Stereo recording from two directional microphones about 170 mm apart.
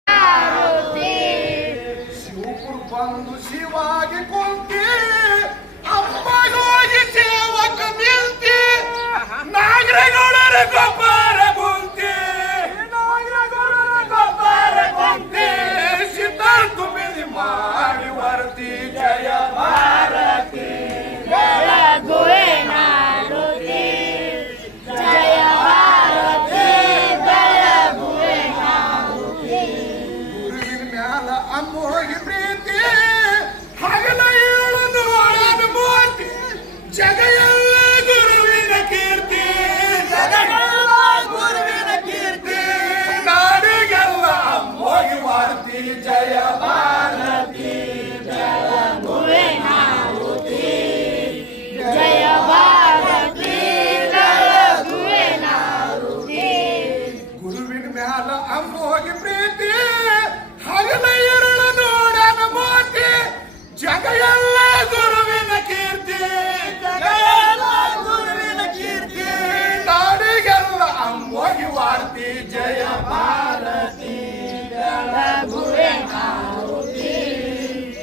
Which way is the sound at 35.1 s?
30° left (ahead or behind).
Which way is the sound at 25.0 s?
40° right (ahead or behind).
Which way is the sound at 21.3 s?
45° right (ahead or behind).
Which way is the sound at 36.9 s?
70° left (ahead or behind).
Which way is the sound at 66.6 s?
Centre (ahead or behind).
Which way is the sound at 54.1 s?
40° right (ahead or behind).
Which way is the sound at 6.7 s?
Centre (ahead or behind).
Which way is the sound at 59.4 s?
10° right (ahead or behind).